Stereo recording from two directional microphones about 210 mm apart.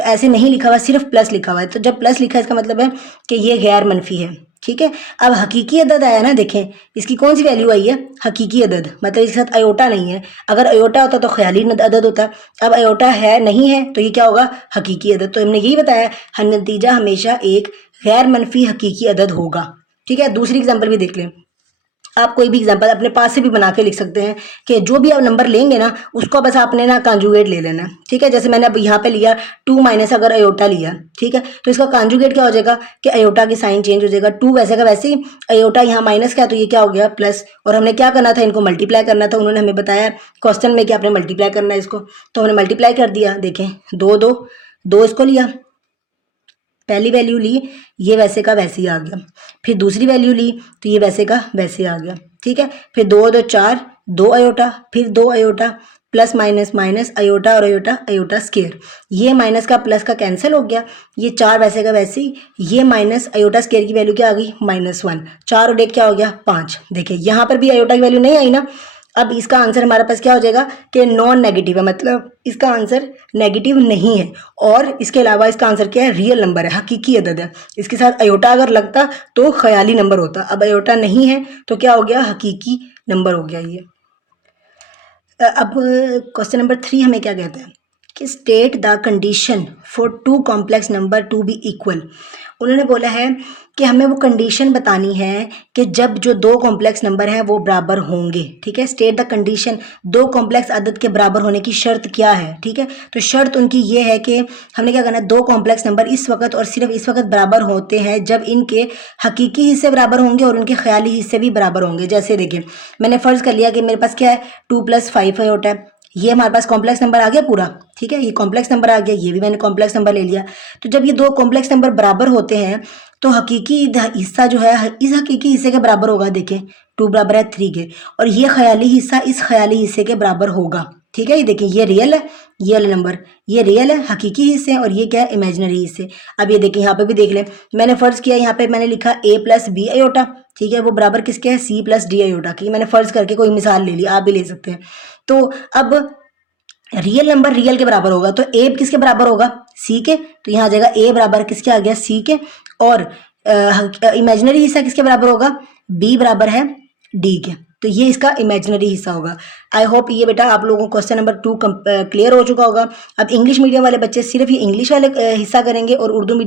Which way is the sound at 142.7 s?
35° right (ahead or behind).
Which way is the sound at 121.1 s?
45° right (ahead or behind).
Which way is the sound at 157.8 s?
45° right (ahead or behind).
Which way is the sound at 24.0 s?
40° right (ahead or behind).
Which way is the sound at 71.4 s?
40° right (ahead or behind).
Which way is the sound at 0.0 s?
40° right (ahead or behind).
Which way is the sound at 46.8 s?
40° right (ahead or behind).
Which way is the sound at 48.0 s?
40° right (ahead or behind).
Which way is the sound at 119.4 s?
45° right (ahead or behind).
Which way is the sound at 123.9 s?
45° right (ahead or behind).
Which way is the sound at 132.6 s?
45° right (ahead or behind).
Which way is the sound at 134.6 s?
45° right (ahead or behind).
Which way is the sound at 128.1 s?
45° right (ahead or behind).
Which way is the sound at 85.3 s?
40° right (ahead or behind).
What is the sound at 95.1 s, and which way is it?
Speech, 40° right (ahead or behind).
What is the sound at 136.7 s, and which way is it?
Speech, 40° right (ahead or behind).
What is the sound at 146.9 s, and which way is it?
A woman's voice, 45° right (ahead or behind).